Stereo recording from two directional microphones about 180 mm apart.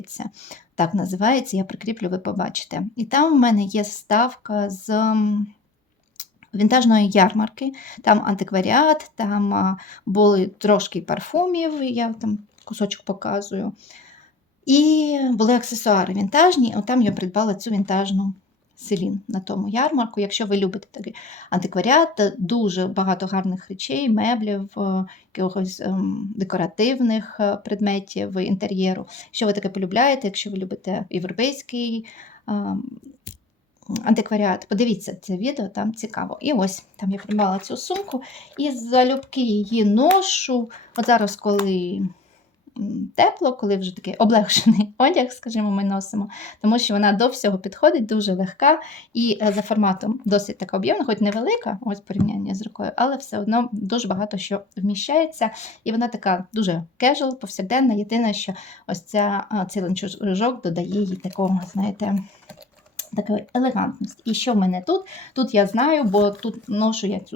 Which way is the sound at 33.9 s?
45° left (ahead or behind).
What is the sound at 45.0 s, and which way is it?
A woman's voice, 40° left (ahead or behind).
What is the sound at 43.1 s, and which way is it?
Speech, 45° left (ahead or behind).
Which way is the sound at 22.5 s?
40° left (ahead or behind).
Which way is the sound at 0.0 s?
45° left (ahead or behind).